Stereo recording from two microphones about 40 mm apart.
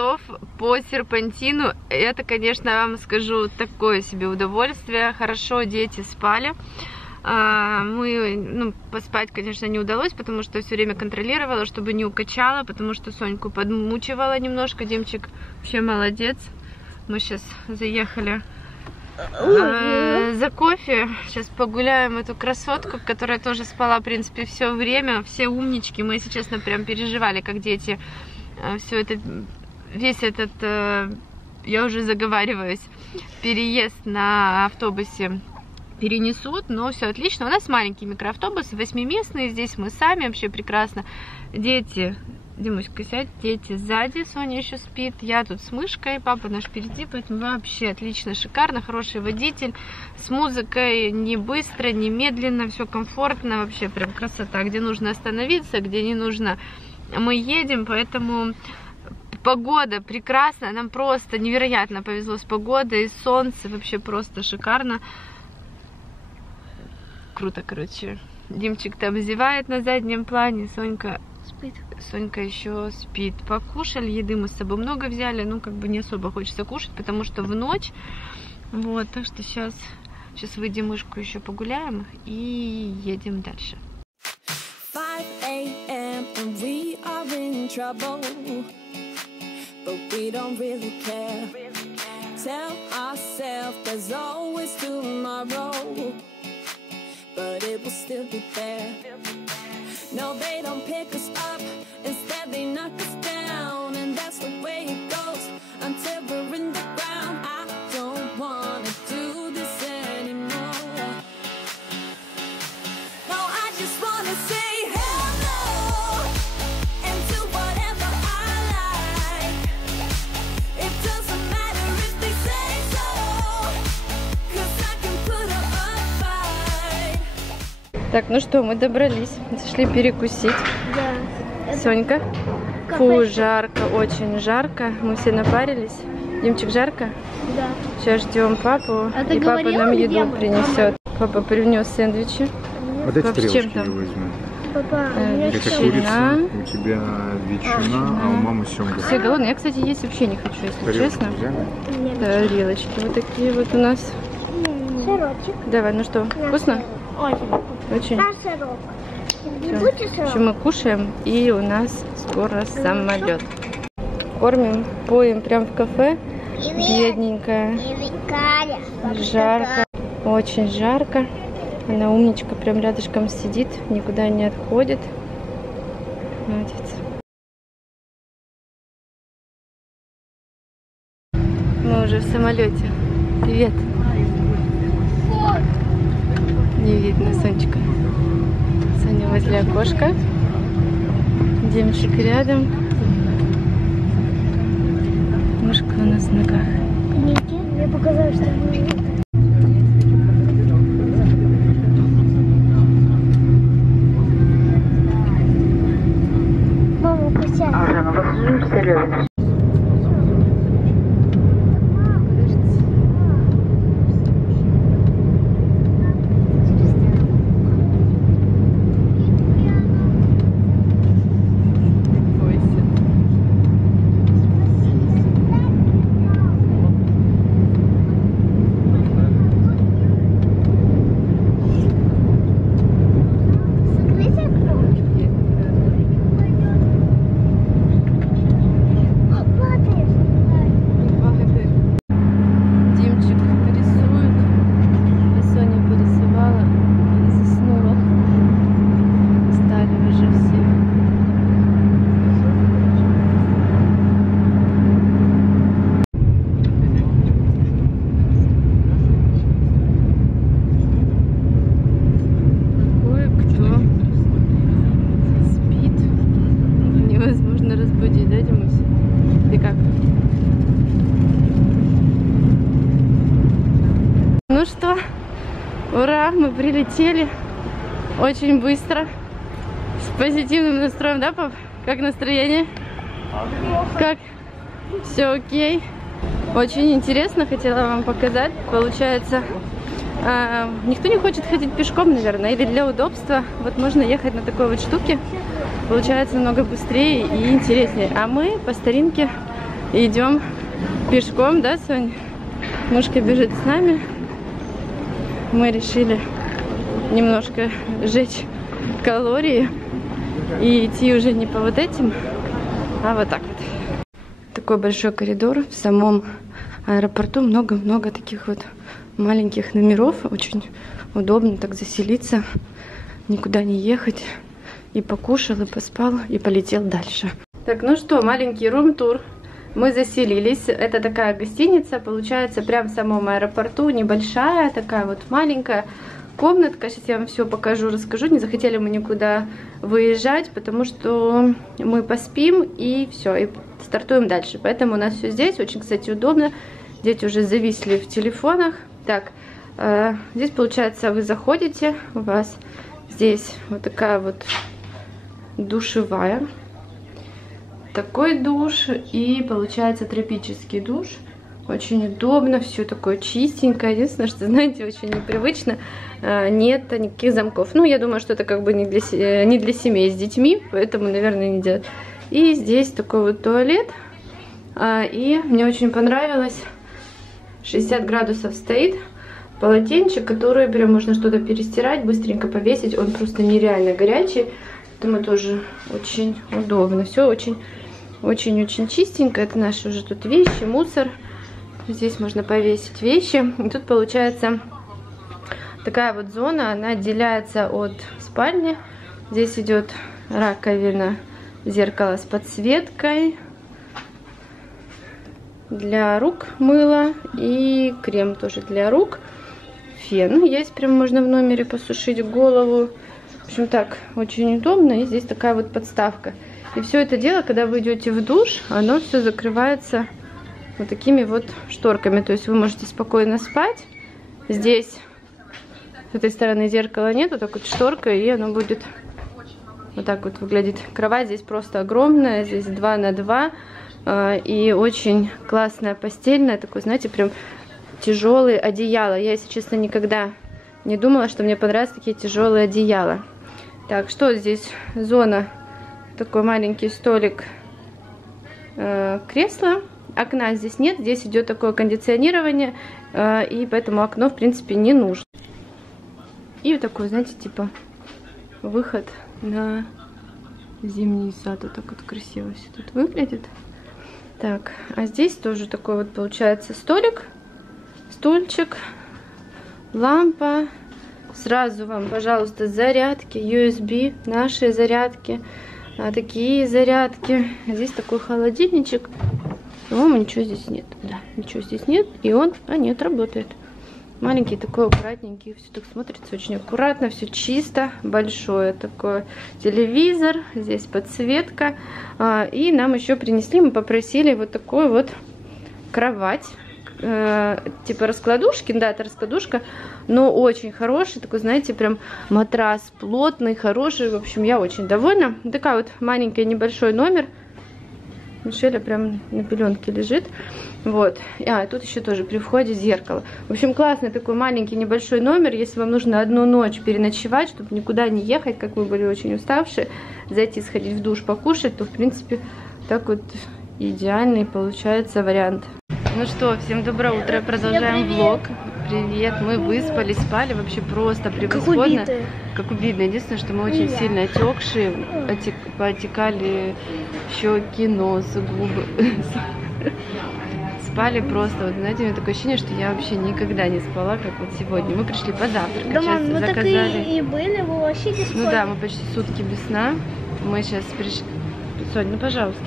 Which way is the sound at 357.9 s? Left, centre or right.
Left.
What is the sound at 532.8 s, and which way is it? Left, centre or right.
A woman's voice, centre.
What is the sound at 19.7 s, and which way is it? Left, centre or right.
Speech, left.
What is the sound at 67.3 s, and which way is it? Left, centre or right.
Speech, centre.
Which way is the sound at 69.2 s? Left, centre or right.
Left.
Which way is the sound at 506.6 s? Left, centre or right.
Left.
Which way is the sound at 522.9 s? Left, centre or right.
Centre.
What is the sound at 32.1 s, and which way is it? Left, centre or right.
A woman's voice, centre.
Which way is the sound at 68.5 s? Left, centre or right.
Centre.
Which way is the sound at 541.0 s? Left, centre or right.
Centre.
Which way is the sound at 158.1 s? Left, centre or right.
Left.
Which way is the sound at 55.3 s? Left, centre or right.
Centre.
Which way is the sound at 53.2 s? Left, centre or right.
Left.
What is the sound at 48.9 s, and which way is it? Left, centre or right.
Speech, left.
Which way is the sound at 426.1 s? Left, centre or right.
Left.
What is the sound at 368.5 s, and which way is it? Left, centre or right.
Speech, left.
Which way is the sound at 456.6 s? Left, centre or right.
Left.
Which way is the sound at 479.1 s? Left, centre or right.
Centre.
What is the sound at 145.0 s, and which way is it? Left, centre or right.
Speech, left.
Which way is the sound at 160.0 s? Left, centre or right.
Left.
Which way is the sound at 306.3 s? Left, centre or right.
Left.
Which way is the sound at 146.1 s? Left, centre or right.
Centre.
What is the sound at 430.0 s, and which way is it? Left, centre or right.
A woman's voice, centre.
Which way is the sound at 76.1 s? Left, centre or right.
Centre.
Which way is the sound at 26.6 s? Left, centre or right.
Centre.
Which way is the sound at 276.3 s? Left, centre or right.
Centre.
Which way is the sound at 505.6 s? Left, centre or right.
Left.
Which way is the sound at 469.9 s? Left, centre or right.
Centre.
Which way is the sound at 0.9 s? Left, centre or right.
Left.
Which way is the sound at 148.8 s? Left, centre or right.
Left.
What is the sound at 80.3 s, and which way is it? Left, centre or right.
Speech, left.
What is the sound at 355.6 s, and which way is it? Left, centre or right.
Speech, left.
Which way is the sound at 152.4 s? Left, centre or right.
Left.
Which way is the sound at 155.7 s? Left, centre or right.
Centre.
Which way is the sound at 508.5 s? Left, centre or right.
Left.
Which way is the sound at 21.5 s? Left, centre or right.
Centre.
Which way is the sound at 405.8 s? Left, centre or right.
Left.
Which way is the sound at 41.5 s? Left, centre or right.
Left.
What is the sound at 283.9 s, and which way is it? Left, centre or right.
Speech, left.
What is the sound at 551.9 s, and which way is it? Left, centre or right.
Speech, left.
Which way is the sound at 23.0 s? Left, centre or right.
Centre.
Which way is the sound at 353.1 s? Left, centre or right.
Left.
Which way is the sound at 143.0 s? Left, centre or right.
Centre.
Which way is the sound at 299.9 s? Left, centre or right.
Left.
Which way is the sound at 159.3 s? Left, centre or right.
Left.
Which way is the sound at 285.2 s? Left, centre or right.
Left.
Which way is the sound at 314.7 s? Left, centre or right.
Left.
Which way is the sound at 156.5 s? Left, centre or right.
Left.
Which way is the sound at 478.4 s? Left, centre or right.
Left.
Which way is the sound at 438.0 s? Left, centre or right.
Left.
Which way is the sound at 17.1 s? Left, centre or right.
Centre.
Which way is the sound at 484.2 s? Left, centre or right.
Left.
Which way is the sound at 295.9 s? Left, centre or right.
Left.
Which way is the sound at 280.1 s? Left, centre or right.
Left.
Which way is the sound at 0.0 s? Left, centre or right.
Left.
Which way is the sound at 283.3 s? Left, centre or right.
Centre.